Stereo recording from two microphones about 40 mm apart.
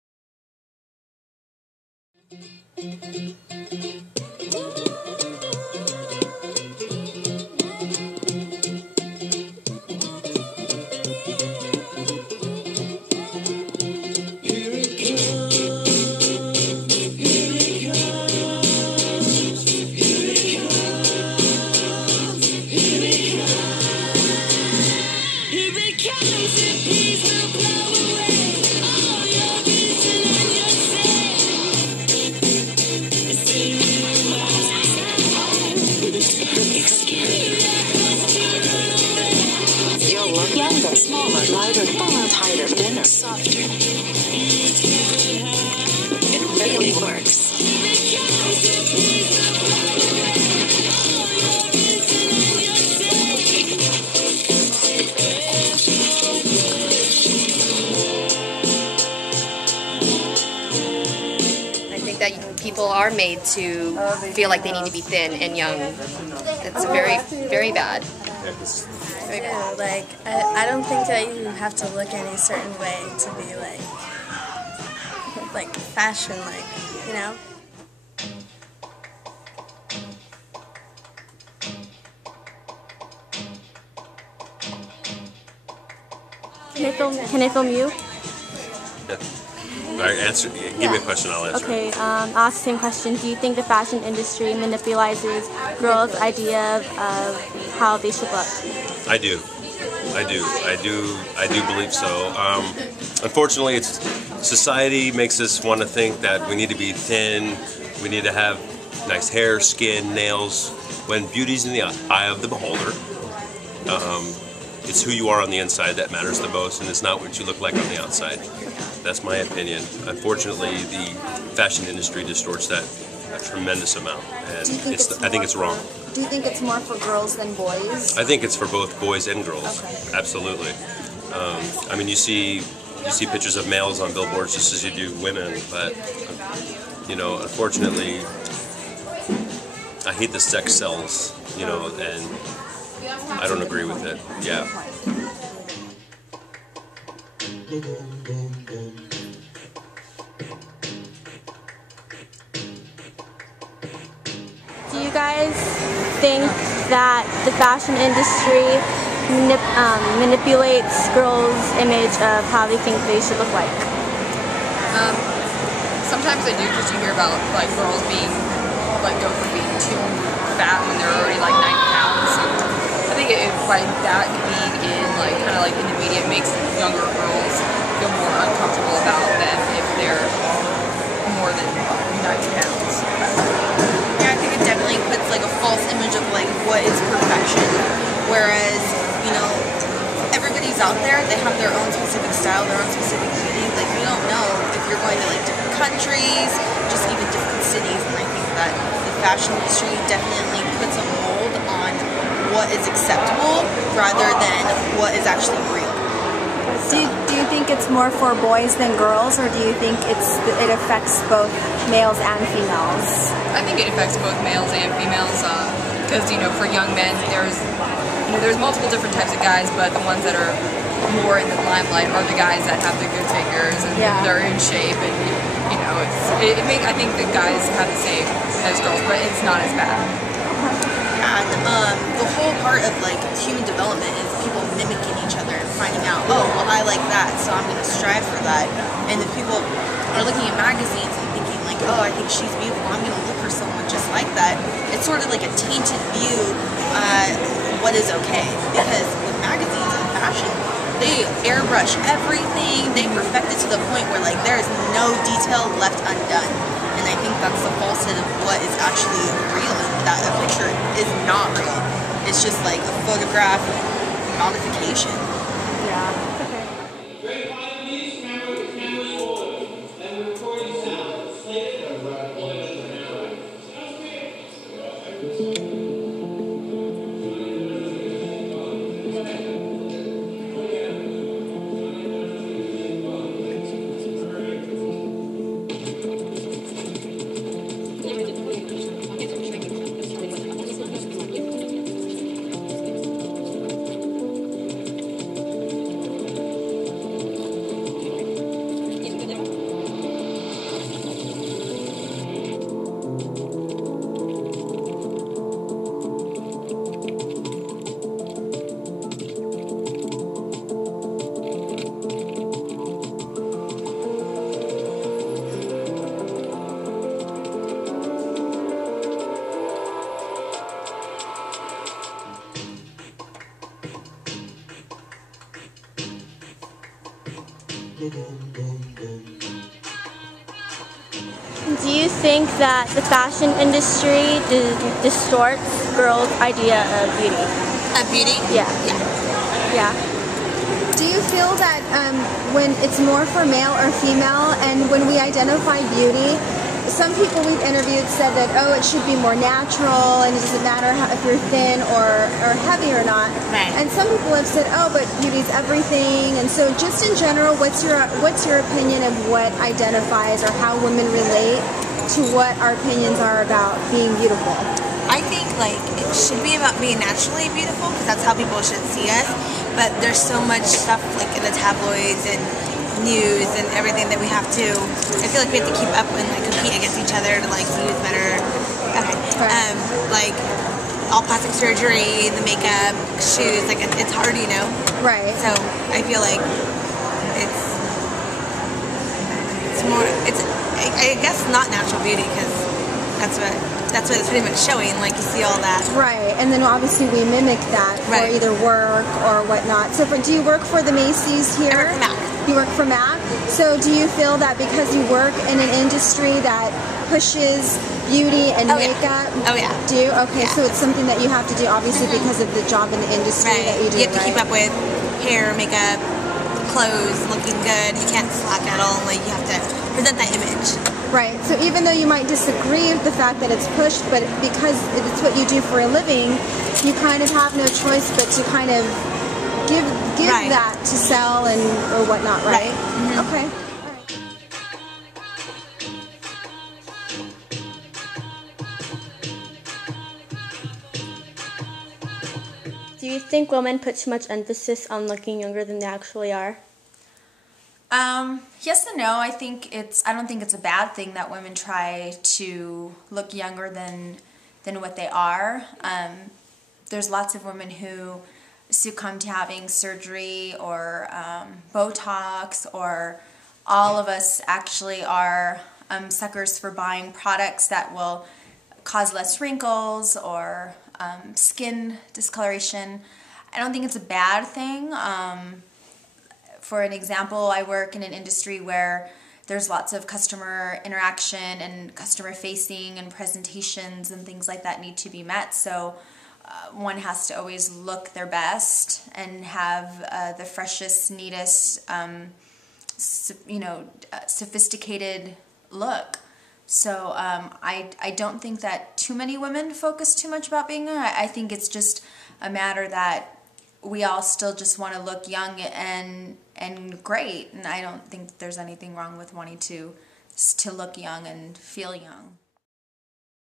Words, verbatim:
Younger, smaller, lighter, fuller, tighter, thinner, softer. It really works. I think that people are made to feel like they need to be thin and young. It's very, very bad. Yeah, like, I, I don't think that you have to look any certain way to be, like, like fashion-like, you know? Can I film, can I film you? Yeah. All right, answer, give yeah. me a question, I'll answer. Okay, um, I'll ask the same question. Do you think the fashion industry manipulates girls' idea of, of how they should look? I do. I do. I do. I do believe so. Um, unfortunately, it's society makes us want to think that we need to be thin, we need to have nice hair, skin, nails, when beauty's in the eye of the beholder. Um, it's who you are on the inside that matters the most, and it's not what you look like on the outside. That's my opinion. Unfortunately, the fashion industry distorts that a tremendous amount, and it's, it's I think it's wrong. Do you think it's more for girls than boys? I think it's for both boys and girls. Okay. Absolutely. Um, I mean, you see, you see pictures of males on billboards just as you do women, but you know, unfortunately, I hate the sex sells. You know, and I don't agree with it. Yeah. Do you guys think that the fashion industry manip um, manipulates girls' image of how they think they should look like? Um, sometimes I do, because you hear about like girls being let go for being too fat when they're already like ninety pounds. And I think it, by that being in like kind of like in the media, it makes younger girls feel more uncomfortable about them if they're more than ninety pounds. Definitely puts like a false image of like what is perfection, whereas, you know, everybody's out there, they have their own specific style, their own specific beauty. Like, you don't know if you're going to like different countries, just even different cities, and I think that the fashion industry definitely puts a mold on what is acceptable rather than what is actually real. Do you, do you think it's more for boys than girls, or do you think it's it affects both males and females? I think it affects both males and females, because uh, you know, for young men, there's you know, there's multiple different types of guys, but the ones that are more in the limelight are the guys that have the good figures and yeah. they're in shape, and you know, it's it, it make, I think the guys have the same as girls, but it's not as bad. And um, the whole part of like human development is people mimicking each other and finding out, oh, well, I like that, so I'm going to strive for that. And if people are looking at magazines and thinking like, oh, I think she's beautiful, I'm going to look for someone just like that, it's sort of like a tainted view uh, what is okay. Because with magazines and fashion, they airbrush everything, they perfect it to the point where like there is no detail left undone. And I think that's the falsehood of what is actually real, and that a picture is not real. It's just like a photograph modification. Yeah. Okay. Grade five, please remember the camera's forward and the recording sound. Do you think that the fashion industry di distorts girls' idea of beauty? Of beauty? Yeah. Yeah. Yeah. Do you feel that um, when it's more for male or female, and when we identify beauty, some people we've interviewed said that, oh, it should be more natural, and it doesn't matter how, if you're thin or, or heavy or not. Right. And some people have said, oh, but beauty's everything. And so just in general, what's your what's your opinion of what identifies or how women relate to what our opinions are about being beautiful? I think like it should be about being naturally beautiful, because that's how people should see us. But there's so much stuff like in the tabloids and news and everything that we have to, I feel like we have to keep up and like compete against each other to like see who's better. Okay. Um, like all plastic surgery, the makeup, shoes, like it, it's hard, you know? Right. So I feel like it's, it's more, it's, I, I guess not natural beauty, because that's what, that's what it's pretty much showing, like you see all that. Right, and then obviously we mimic that for right. either work or whatnot. So for, do you work for the Macy's here? I work for MAC. You work for MAC? So do you feel that because you work in an industry that pushes beauty and oh, makeup? Yeah. Oh yeah. Do you? Okay, yeah. So it's something that you have to do obviously mm-hmm. because of the job in the industry right. that you do, You have to right? keep up with hair, makeup, clothes, looking good. You can't slack at all, like you have to present that image. Right, so even though you might disagree with the fact that it's pushed, but because it's what you do for a living, you kind of have no choice but to kind of give give right. that to sell and or whatnot, right? right. Mm-hmm. Okay. Do you think women put too much emphasis on looking younger than they actually are? Um, yes and no. I think it's, I don't think it's a bad thing that women try to look younger than, than what they are. Um, there's lots of women who succumb to having surgery or, um, Botox, or all of us actually are, um, suckers for buying products that will cause less wrinkles or, um, skin discoloration. I don't think it's a bad thing. Um, For an example, I work in an industry where there's lots of customer interaction and customer facing and presentations and things like that need to be met. So uh, one has to always look their best and have uh, the freshest, neatest, um, you know, uh, sophisticated look. So um, I, I don't think that too many women focus too much about being there. I, I think it's just a matter that we all still just want to look young and and great, and I don't think there's anything wrong with wanting to to look young and feel young.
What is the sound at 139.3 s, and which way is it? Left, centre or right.
Music, left.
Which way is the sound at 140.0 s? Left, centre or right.
Centre.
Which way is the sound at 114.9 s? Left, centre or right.
Centre.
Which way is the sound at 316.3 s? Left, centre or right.
Centre.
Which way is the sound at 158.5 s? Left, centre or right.
Right.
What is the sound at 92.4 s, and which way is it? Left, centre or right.
A woman's voice, centre.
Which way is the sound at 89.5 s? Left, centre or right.
Centre.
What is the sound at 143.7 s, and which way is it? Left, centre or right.
Speech, centre.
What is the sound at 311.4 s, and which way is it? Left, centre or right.
Music, centre.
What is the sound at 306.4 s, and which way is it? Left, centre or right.
Music, right.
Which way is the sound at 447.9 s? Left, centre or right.
Centre.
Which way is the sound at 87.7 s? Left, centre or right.
Right.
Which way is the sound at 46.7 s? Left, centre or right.
Right.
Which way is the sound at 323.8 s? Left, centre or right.
Centre.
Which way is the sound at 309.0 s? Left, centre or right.
Centre.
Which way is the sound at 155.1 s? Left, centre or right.
Centre.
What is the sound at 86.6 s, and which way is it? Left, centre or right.
Music, centre.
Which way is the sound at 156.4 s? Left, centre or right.
Right.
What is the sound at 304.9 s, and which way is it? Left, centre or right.
Music, centre.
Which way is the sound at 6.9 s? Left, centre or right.
Left.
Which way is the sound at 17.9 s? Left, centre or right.
Left.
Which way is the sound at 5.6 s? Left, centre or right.
Right.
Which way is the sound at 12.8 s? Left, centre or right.
Left.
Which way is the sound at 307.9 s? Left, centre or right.
Right.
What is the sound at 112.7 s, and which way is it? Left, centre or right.
Speech, centre.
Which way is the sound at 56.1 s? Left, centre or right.
Right.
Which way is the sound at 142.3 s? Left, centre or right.
Centre.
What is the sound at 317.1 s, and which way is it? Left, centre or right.
Music, right.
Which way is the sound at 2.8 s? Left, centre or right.
Right.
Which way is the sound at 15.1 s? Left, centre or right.
Left.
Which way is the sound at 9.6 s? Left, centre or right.
Left.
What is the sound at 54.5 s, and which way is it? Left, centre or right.
Music, left.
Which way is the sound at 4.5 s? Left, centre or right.
Left.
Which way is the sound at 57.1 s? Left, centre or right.
Left.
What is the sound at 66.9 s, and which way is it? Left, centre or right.
A woman's voice, centre.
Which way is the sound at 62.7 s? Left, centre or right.
Centre.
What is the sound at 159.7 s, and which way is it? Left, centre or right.
Speech, right.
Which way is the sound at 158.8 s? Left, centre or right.
Right.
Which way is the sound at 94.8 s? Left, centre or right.
Centre.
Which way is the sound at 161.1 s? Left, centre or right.
Right.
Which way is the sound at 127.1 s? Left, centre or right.
Right.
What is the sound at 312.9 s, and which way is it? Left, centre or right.
Music, right.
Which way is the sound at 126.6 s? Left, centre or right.
Right.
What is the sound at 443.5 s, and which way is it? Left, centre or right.
A woman's voice, right.